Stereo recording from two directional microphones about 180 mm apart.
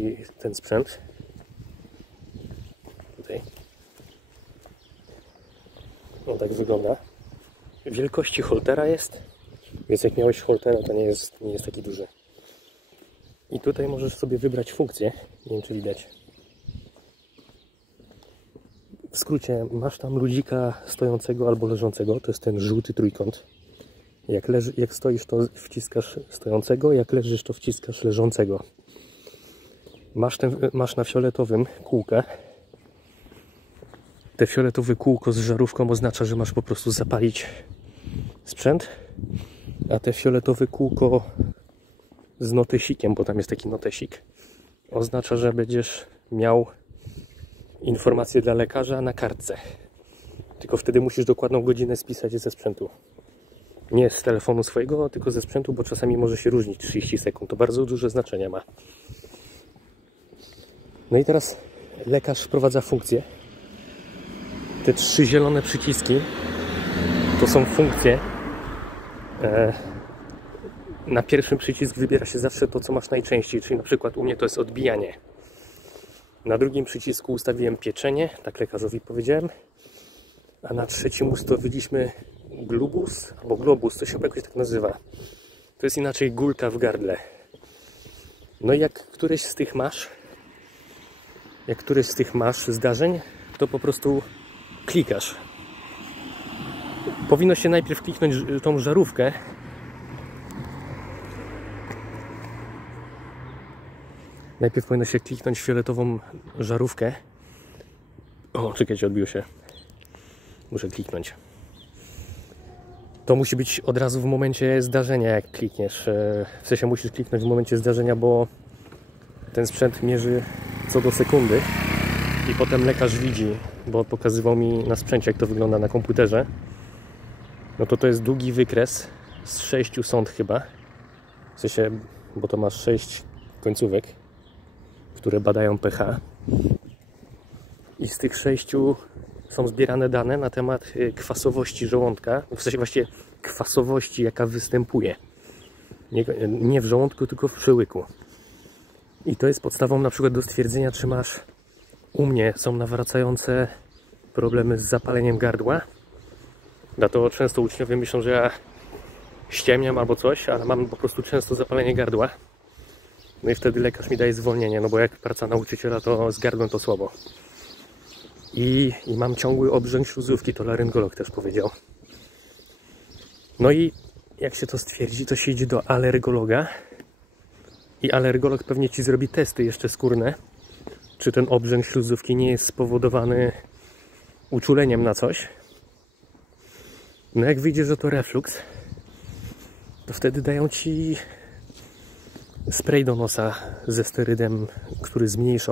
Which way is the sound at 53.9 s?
10° right (ahead or behind).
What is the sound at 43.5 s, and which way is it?
Speech, centre (ahead or behind).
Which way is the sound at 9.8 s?
40° right (ahead or behind).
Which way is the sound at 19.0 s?
15° right (ahead or behind).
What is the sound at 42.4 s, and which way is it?
Speech, 15° right (ahead or behind).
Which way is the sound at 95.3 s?
35° right (ahead or behind).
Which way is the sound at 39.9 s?
20° right (ahead or behind).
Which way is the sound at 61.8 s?
40° right (ahead or behind).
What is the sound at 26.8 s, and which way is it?
Speech, 25° right (ahead or behind).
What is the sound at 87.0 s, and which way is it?
Speech, 15° right (ahead or behind).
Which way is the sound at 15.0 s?
25° right (ahead or behind).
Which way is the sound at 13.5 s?
5° right (ahead or behind).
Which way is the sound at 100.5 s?
15° right (ahead or behind).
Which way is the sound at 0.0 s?
15° right (ahead or behind).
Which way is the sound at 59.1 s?
15° right (ahead or behind).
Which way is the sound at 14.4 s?
35° right (ahead or behind).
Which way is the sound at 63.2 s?
50° right (ahead or behind).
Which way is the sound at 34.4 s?
10° right (ahead or behind).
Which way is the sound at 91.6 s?
15° right (ahead or behind).